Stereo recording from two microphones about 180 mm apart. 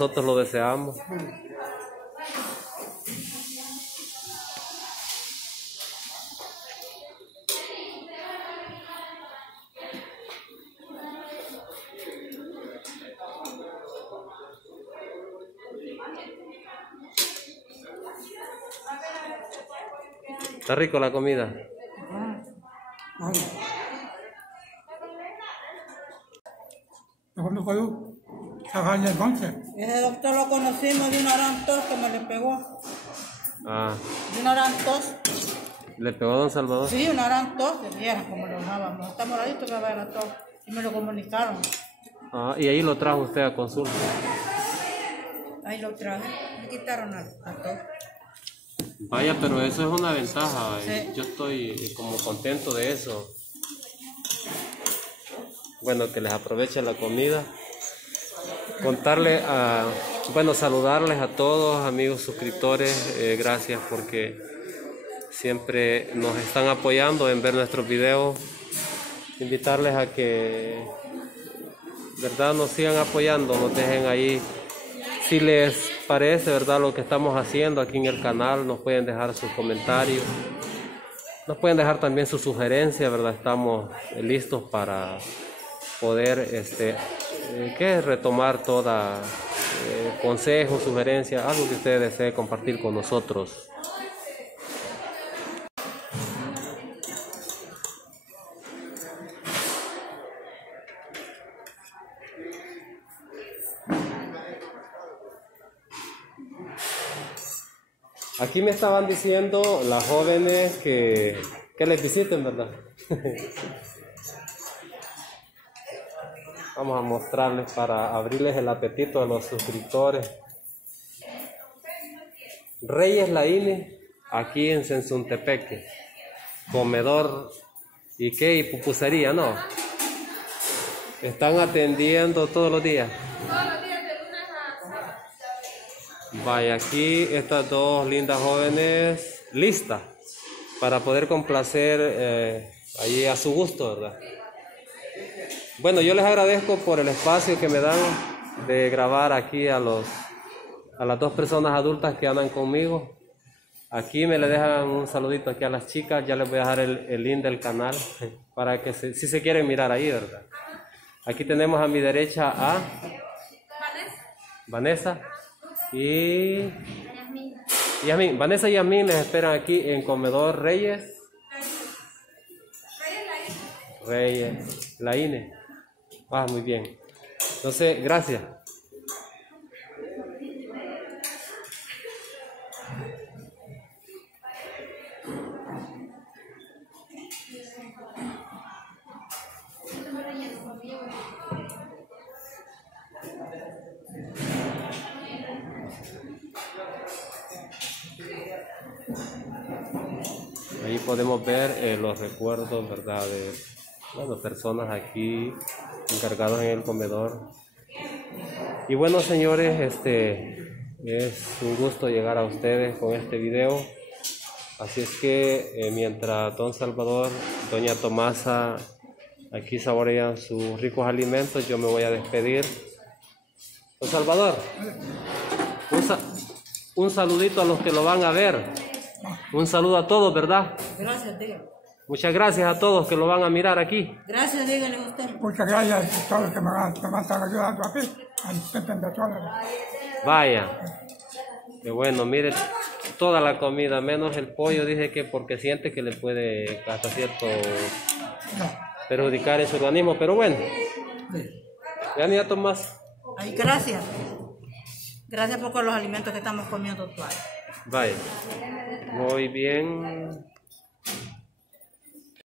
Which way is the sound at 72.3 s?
Centre (ahead or behind).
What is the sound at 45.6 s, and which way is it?
A woman's voice, 5° right (ahead or behind).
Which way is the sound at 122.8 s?
15° left (ahead or behind).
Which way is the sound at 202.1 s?
35° left (ahead or behind).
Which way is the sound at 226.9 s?
15° left (ahead or behind).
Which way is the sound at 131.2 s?
20° left (ahead or behind).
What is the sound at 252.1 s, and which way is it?
A man's voice, 10° left (ahead or behind).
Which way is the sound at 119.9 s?
15° left (ahead or behind).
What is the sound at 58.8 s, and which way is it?
Speech, 15° left (ahead or behind).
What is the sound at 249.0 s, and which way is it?
A man's voice, 10° left (ahead or behind).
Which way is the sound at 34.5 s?
Centre (ahead or behind).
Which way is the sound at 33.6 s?
15° right (ahead or behind).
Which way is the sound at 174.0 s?
20° left (ahead or behind).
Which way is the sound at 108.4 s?
20° left (ahead or behind).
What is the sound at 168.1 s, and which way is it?
Speech, 10° left (ahead or behind).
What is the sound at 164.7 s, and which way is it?
Speech, 10° left (ahead or behind).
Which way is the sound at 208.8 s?
15° left (ahead or behind).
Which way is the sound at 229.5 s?
15° left (ahead or behind).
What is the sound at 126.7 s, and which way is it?
A man's voice, 10° left (ahead or behind).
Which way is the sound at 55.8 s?
20° left (ahead or behind).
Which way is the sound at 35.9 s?
15° right (ahead or behind).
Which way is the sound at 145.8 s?
15° left (ahead or behind).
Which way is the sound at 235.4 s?
5° left (ahead or behind).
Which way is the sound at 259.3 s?
10° left (ahead or behind).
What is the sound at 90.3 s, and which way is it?
Speech, centre (ahead or behind).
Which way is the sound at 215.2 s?
10° left (ahead or behind).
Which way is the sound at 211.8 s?
15° left (ahead or behind).